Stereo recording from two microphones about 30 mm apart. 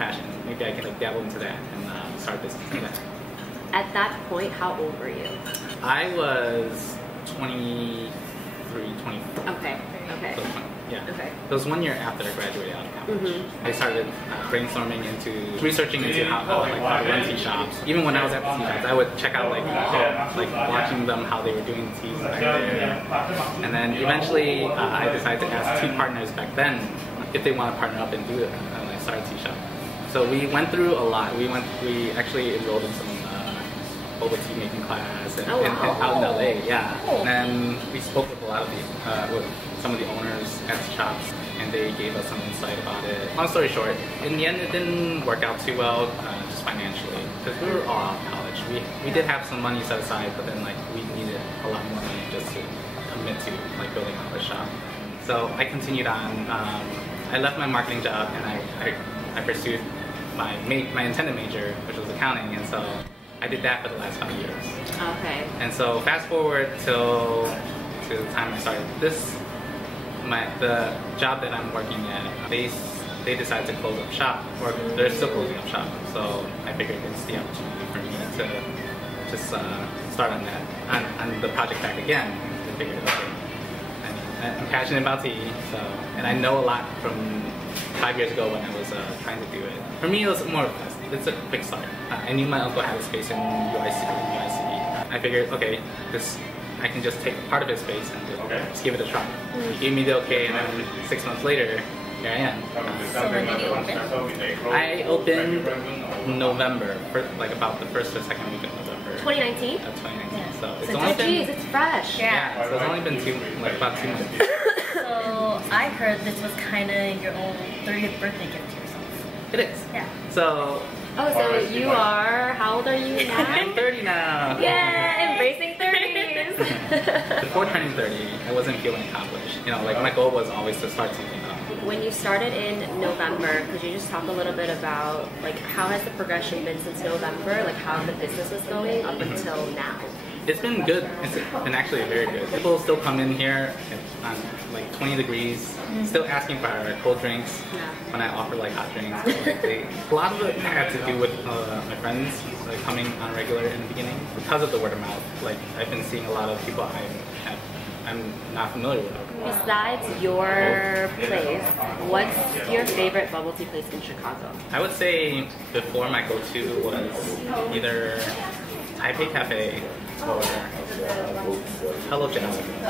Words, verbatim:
passion. Maybe I can like dabble into that and uh, start a business like that. At that point, how old were you? I was twenty-three, twenty-four. Okay, okay. So twenty, yeah. Okay. So it was one year after I graduated out of college. Mm-hmm. I started uh, brainstorming into, researching into how, how, like, how to run tea shops. Even when I was at the tea shops, I would check out like, uh, like watching them, how they were doing teas back there. And then eventually uh, I decided to ask tea partners back then if they want to partner up and do it, and like start a tea shop. So we went through a lot. We went, we actually enrolled in some boba tea making class and, oh, wow. and, and out in L A, yeah. And then we spoke with a lot of the, uh, with some of the owners at the shops, and they gave us some insight about it. Long story short, in the end it didn't work out too well, uh, just financially, because we were all out of college. We, we did have some money set aside, but then like we needed a lot more money just to commit to like building out a shop. So I continued on. Um, I left my marketing job and I, I, I pursued my, my intended major, which was accounting, and so I did that for the last five years. Okay. And so fast forward till to the time I started this, my the job that I'm working at, they they decided to close up shop, or they're still closing up shop. So I figured it's the opportunity for me to just uh, start on that on, on the project back again. I figured, okay, I mean, I'm passionate about tea, so and I know a lot from five years ago when I was uh, trying to do it. For me, it was more of a It's a quick start. Uh, I knew my uncle had a space in U I C. In U I C. I figured, okay, this I can just take part of his space and just, okay. just give it a try. Mm-hmm. He gave me the okay, and then six months later, here I am. Uh, so when did you open? I opened November, for, like about the first or second week of November. twenty nineteen. Uh, twenty nineteen. Yeah. So it's so only been. Geez, it's fresh. Yeah. yeah. So it's only been two, like about two months. So I heard this was kind of your own thirtieth birthday gift to yourself. It is. Yeah. So. Oh, so you are, how old are you now? I'm thirty now. Yeah, embracing thirties. Before turning thirty, I wasn't feeling accomplished. You know, like my goal was always to start something up. When you started in November, could you just talk a little bit about, like, how has the progression been since November? Like, how the business is going up until now? It's been good. It's been actually very good. People still come in here on like twenty degrees, mm-hmm. still asking for our cold drinks yeah. when I offer like hot drinks. Like they, a lot of it had to do with uh, my friends like, coming on regular in the beginning because of the word of mouth. Like I've been seeing a lot of people I have, I'm not familiar with. Besides your place, what's your favorite bubble tea place in Chicago? I would say before my go-to was either Taipei Cafe or Hello Jasmine.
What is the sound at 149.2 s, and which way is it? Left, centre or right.
Speech, centre.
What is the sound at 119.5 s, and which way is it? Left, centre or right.
Speech, centre.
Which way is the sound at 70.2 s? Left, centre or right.
Centre.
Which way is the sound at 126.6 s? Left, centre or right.
Centre.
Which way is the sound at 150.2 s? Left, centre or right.
Centre.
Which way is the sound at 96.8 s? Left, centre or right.
Centre.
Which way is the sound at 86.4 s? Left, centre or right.
Centre.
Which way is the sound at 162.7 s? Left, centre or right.
Left.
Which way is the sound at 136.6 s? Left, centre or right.
Centre.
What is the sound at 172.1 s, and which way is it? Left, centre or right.
A man's voice, centre.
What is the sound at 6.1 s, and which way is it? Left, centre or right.
Speech, centre.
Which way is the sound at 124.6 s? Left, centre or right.
Centre.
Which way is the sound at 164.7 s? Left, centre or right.
Centre.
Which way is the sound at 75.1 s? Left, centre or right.
Centre.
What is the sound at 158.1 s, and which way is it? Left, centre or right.
A man's voice, centre.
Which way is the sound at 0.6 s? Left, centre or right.
Centre.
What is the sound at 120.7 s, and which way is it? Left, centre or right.
A man's voice, centre.